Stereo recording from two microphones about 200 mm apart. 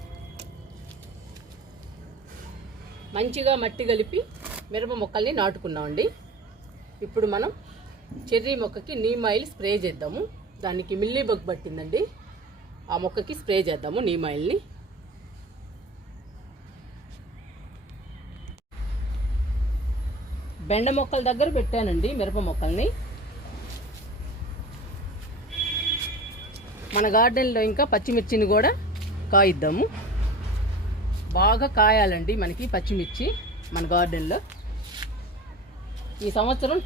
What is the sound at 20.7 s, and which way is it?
Speech, 35° left (ahead or behind).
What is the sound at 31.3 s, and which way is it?
Speech, 50° left (ahead or behind).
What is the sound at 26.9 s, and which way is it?
Speech, 40° left (ahead or behind).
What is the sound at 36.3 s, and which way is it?
Speech, 30° left (ahead or behind).